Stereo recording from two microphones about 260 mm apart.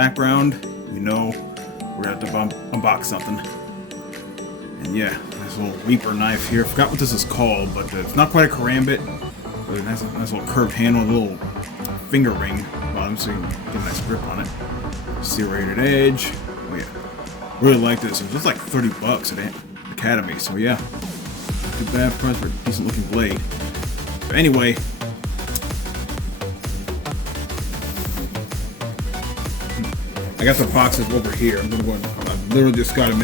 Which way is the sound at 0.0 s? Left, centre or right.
Left.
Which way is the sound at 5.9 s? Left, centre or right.
Left.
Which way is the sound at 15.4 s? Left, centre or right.
Left.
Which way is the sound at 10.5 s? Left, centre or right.
Left.